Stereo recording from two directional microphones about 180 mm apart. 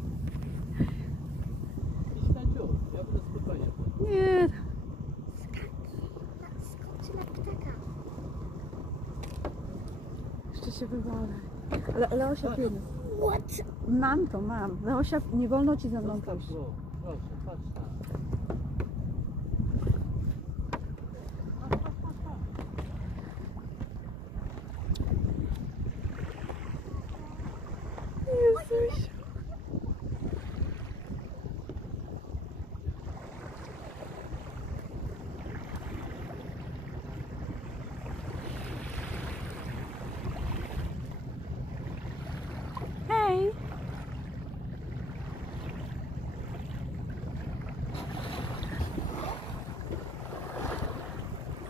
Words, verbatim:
Ja będę spokojnie. Nie. Skoczy na ptaka. Jeszcze się wywalę. Ale Leosia pilnie. What? Mam to, mam. Leosia, nie wolno ci ze mną pójść. Proszę, patrz tam. Jezuś. Hej.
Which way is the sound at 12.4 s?
30° right (ahead or behind).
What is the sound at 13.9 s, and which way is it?
Speech, 10° right (ahead or behind).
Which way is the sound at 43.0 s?
Centre (ahead or behind).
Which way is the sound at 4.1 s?
Centre (ahead or behind).